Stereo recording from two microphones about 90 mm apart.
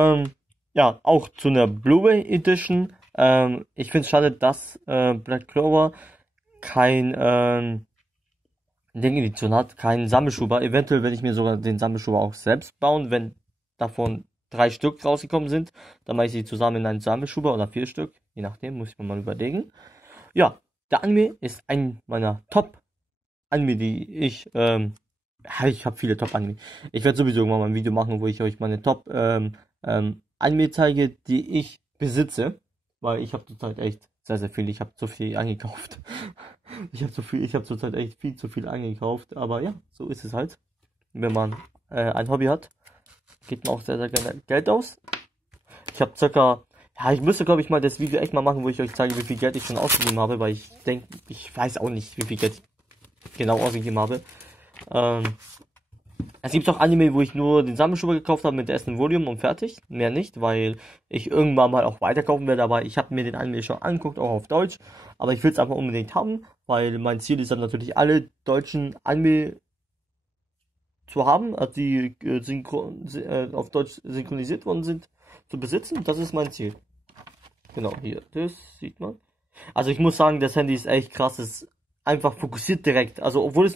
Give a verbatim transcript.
Ähm, ja, auch zu einer Blu-ray Edition. Ähm, ich finde es schade, dass äh, Black Clover kein ähm, Ding-Edition hat, keinen Sammelschuber. Eventuell werde ich mir sogar den Sammelschuber auch selbst bauen, wenn davon drei Stück rausgekommen sind. Dann mache ich sie zusammen in einen Sammelschuber oder vier Stück. Je nachdem, muss ich mir mal überlegen. Ja, der Anime ist ein meiner Top-Anime, die ich, ähm, ich habe viele Top-Anime. Ich werde sowieso irgendwann mal ein Video machen, wo ich euch meine Top-Anime ähm, ähm, zeige, die ich besitze. Weil ich habe zurzeit echt sehr, sehr viel. Ich habe zu viel angekauft. Ich habe zu viel, ich habe zurzeit echt viel zu viel angekauft. Aber ja, so ist es halt. Wenn man äh, ein Hobby hat, geht man auch sehr, sehr gerne Geld aus. Ich habe circa, ja, ich müsste, glaube ich, mal das Video echt mal machen, wo ich euch zeige, wie viel Geld ich schon ausgegeben habe, weil ich denke, ich weiß auch nicht, wie viel Geld ich genau ausgegeben habe. Ähm, es gibt auch Anime, wo ich nur den Sammelschuber gekauft habe mit der ersten Volume und fertig. Mehr nicht, weil ich irgendwann mal auch weiterkaufen werde, aber ich habe mir den Anime schon angeguckt, auch auf Deutsch. Aber ich will es einfach unbedingt haben, weil mein Ziel ist dann natürlich, alle deutschen Anime zu haben, also die äh, synchron äh, auf Deutsch synchronisiert worden sind, zu besitzen. Das ist mein Ziel. Genau, hier, das sieht man. Also ich muss sagen, das Handy ist echt krass, es einfach fokussiert direkt. Also obwohl es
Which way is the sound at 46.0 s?
20° right (ahead or behind).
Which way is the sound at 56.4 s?
5° right (ahead or behind).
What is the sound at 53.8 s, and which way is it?
Speech, 20° right (ahead or behind).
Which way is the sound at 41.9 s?
25° right (ahead or behind).